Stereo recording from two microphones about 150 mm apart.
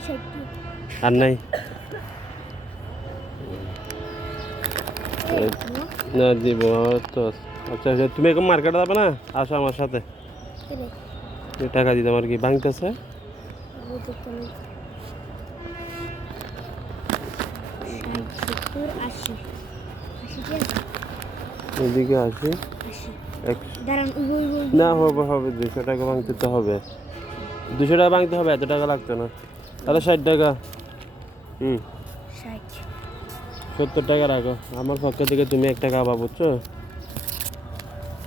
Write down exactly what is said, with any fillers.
আর নাই না দিব তো। আচ্ছা আচ্ছা তুমি এখন মার্কেটে যাবে না? আসো আমার সাথে, টাকা দিতে আমার কি ভাঙতেছে। এদিকে আসি না, হবে হবে দুশো টাকা ভাঙতে তো হবে, দুশো টাকা ভাঙতে হবে, এত টাকা লাগতো না। তাহলে ষাট টাকা, হুম সত্তর টাকা রাখো, আমার পক্ষ থেকে তুমি এক টাকা পাবো বুঝছো।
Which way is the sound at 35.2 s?
45° left (ahead or behind).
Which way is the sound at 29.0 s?
15° left (ahead or behind).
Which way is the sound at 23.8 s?
45° left (ahead or behind).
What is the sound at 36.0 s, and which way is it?
Speech, 35° left (ahead or behind).